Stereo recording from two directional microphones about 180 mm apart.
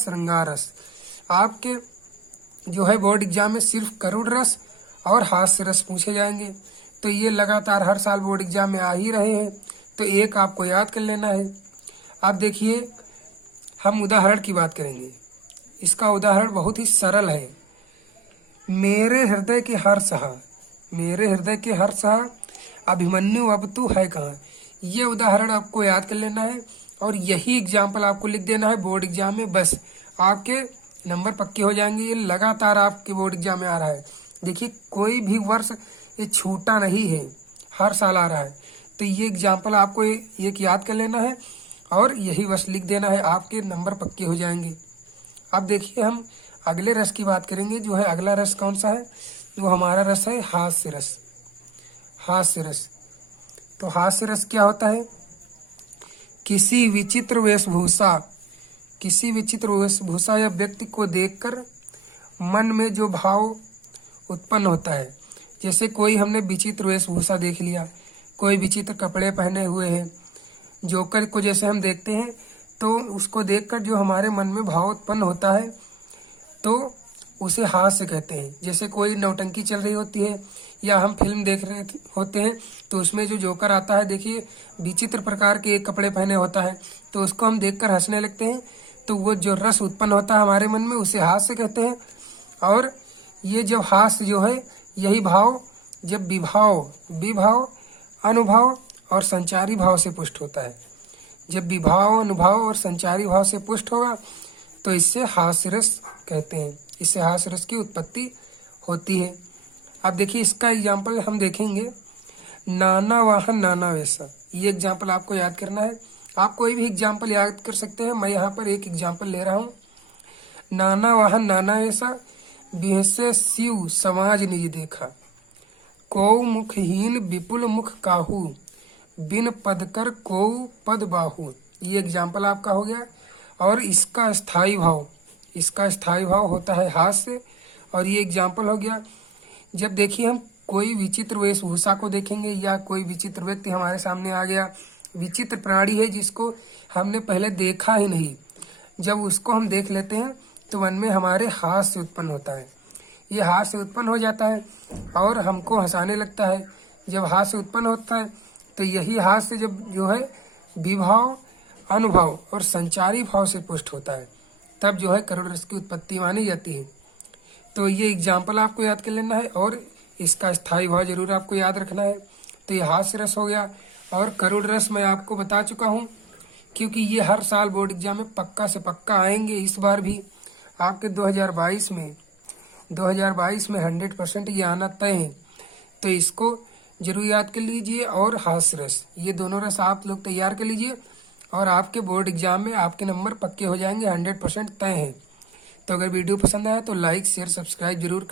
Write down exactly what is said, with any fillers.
श्रृंगार रस। आपके जो है बोर्ड एग्जाम में सिर्फ करुण रस और हास्य रस पूछे जाएंगे, तो ये लगातार हर साल बोर्ड एग्जाम में आ ही रहे हैं, तो एक आपको याद कर लेना है। आप देखिए, हम उदाहरण की बात करेंगे। इसका उदाहरण बहुत ही सरल है। मेरे हृदय के हर सहा, मेरे हृदय के हर सहा अभिमन्यु अब तू है कहाँ। ये उदाहरण आपको याद कर लेना है और यही एग्जाम्पल आपको लिख देना है बोर्ड एग्जाम में, बस आपके नंबर पक्के हो जाएंगे। ये लगातार आपके बोर्ड एग्जाम में आ रहा है। देखिए, कोई भी वर्ष ये छूटा नहीं है, हर साल आ रहा है। तो ये एग्जाम्पल आपको एक याद कर लेना है और यही बस लिख देना है, आपके नंबर पक्के हो जाएंगे। अब देखिए, हम अगले रस की बात करेंगे। जो है अगला रस कौन सा है, वो हमारा रस है हास्य रस। हास्य रस, तो हास्य रस क्या होता है, किसी विचित्र वेशभूषा, किसी विचित्र वेशभूषा या व्यक्ति को देखकर मन में जो भाव उत्पन्न होता है। जैसे कोई हमने विचित्र वेशभूषा देख लिया, कोई विचित्र कपड़े पहने हुए हैं, जोकर को जैसे हम देखते हैं, तो उसको देखकर जो हमारे मन में भाव उत्पन्न होता है, तो उसे हास्य कहते हैं। जैसे कोई नौटंकी चल रही होती है या हम फिल्म देख रहे होते हैं, तो उसमें जो जोकर आता है, देखिए विचित्र प्रकार के कपड़े पहने होता है, तो उसको हम देखकर हंसने लगते हैं, तो वो जो रस उत्पन्न होता है हमारे मन में, उसे हास्य कहते हैं। और ये जब हास्य जो है, यही भाव जब विभाव, विभाव, अनुभव और संचारी भाव से पुष्ट होता है। जब विभाव, अनुभव और संचारी भाव से पुष्ट होगा, तो इससे हास्य रस कहते हैं। इससे हास्य रस की उत्पत्ति होती है। अब देखिए, इसका एग्जाम्पल हम देखेंगे, नाना वाहन नाना वैसा। ये एग्जाम्पल आपको याद करना है। आप कोई भी एग्जाम्पल याद कर सकते हैं, मैं यहाँ पर एक एग्जाम्पल ले रहा हूँ। नाना वाहन नाना वैसा, बिहसे शिव समाज निज देखा, को मुखहीन विपुल मुख काहू, बिन पद कर को पद बाहू। ये एग्जाम्पल आपका हो गया। और इसका स्थायी भाव, इसका स्थायी भाव होता है हास्य, और ये एग्जाम्पल हो गया। जब देखिए, हम कोई विचित्र वेशभूषा को देखेंगे या कोई विचित्र व्यक्ति हमारे सामने आ गया, विचित्र प्राणी है जिसको हमने पहले देखा ही नहीं, जब उसको हम देख लेते हैं तो मन में हमारे हास्य उत्पन्न होता है। ये हास्य उत्पन्न हो जाता है और हमको हंसाने लगता है। जब हास्य उत्पन्न होता है, तो यही हास्य जब जो है विभाव, अनुभव और संचारी भाव से पुष्ट होता है, तब जो है करुण रस की उत्पत्ति मानी जाती है। तो ये एग्जाम्पल आपको याद कर लेना है और इसका स्थायी भाव जरूर आपको याद रखना है। तो ये हास्य रस हो गया। और करुण रस मैं आपको बता चुका हूँ, क्योंकि ये हर साल बोर्ड एग्जाम में पक्का से पक्का आएंगे। इस बार भी आपके दो हज़ार बाईस में दो हज़ार बाईस में हंड्रेड परसेंट ये आना तय है। तो इसको जरूर याद कर लीजिए। और हास्य रस, ये दोनों रस आप लोग तैयार कर लीजिए और आपके बोर्ड एग्जाम में आपके नंबर पक्के हो जाएंगे, हंड्रेड परसेंट तय है। तो अगर वीडियो पसंद आया तो लाइक, शेयर, सब्सक्राइब जरूर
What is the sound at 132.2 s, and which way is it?
Speech, 25° right (ahead or behind).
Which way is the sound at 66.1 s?
30° right (ahead or behind).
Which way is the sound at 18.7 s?
40° right (ahead or behind).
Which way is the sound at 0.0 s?
15° right (ahead or behind).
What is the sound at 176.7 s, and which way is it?
A woman's voice, 35° right (ahead or behind).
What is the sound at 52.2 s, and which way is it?
A woman's voice, 30° right (ahead or behind).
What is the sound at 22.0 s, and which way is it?
Speech, 45° right (ahead or behind).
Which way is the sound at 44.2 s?
25° right (ahead or behind).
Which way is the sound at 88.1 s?
30° right (ahead or behind).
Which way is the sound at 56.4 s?
40° right (ahead or behind).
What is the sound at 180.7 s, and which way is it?
A woman's voice, 15° right (ahead or behind).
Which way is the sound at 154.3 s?
20° right (ahead or behind).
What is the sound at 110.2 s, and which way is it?
Speech, 30° right (ahead or behind).